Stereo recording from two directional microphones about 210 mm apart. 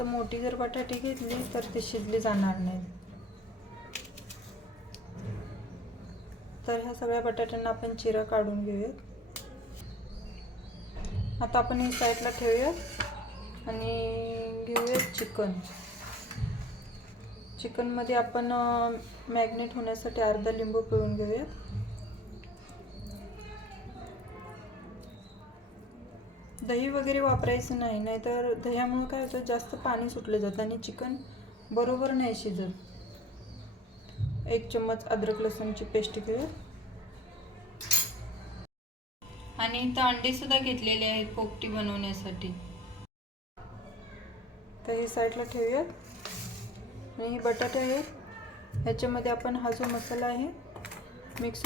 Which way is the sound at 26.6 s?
30° left (ahead or behind).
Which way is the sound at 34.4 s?
25° left (ahead or behind).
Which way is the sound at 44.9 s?
20° left (ahead or behind).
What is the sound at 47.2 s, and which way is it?
A woman's voice, 20° left (ahead or behind).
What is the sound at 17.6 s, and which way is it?
A woman's voice, 20° left (ahead or behind).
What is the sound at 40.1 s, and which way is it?
A woman's voice, 30° right (ahead or behind).